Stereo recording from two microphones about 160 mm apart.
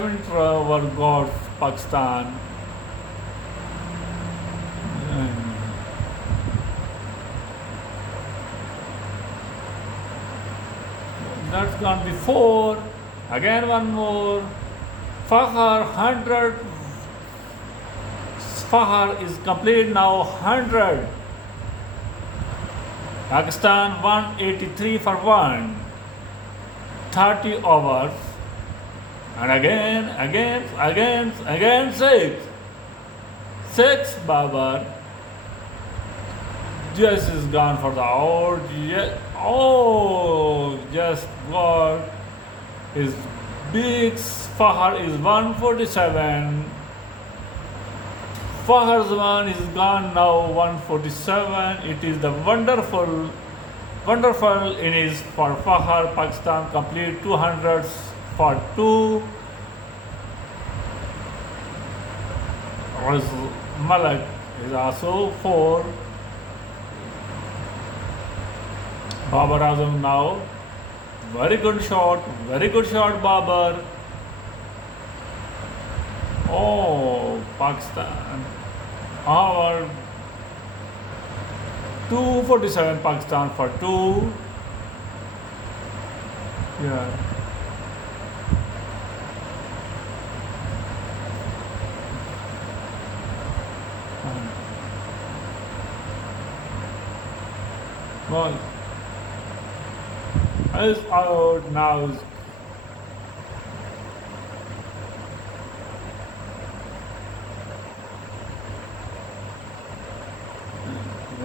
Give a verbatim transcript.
War Gulf, Pakistan. That's gone before. Again one more. Fahar hundred. Fahar is complete now. Hundred. Pakistan one eighty-three for one. Thirty overs. And again, again, again, again six. Six Babar. Just is gone for the out. Yes. Oh, just got his big Fahar is one forty-seven. Fahar's one is gone now one forty-seven. It is the wonderful, wonderful innings for Fahar. Pakistan complete two hundreds for two. Malak is also four. Babar Azam now. Very good shot. Very good shot, Babar. Oh, Pakistan. Our two forty-seven Pakistan for two. Yeah. Well, is out now. Is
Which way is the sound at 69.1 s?
30° left (ahead or behind).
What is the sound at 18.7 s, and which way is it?
A man's voice, 30° left (ahead or behind).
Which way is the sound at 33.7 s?
30° left (ahead or behind).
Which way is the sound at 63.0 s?
30° left (ahead or behind).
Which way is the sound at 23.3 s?
30° left (ahead or behind).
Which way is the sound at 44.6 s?
30° left (ahead or behind).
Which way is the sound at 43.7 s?
30° left (ahead or behind).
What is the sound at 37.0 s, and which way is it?
A man's voice, 30° left (ahead or behind).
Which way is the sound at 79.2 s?
30° left (ahead or behind).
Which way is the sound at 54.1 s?
25° left (ahead or behind).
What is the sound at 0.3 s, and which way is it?
Speech, 35° left (ahead or behind).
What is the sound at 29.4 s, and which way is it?
Speech, 30° left (ahead or behind).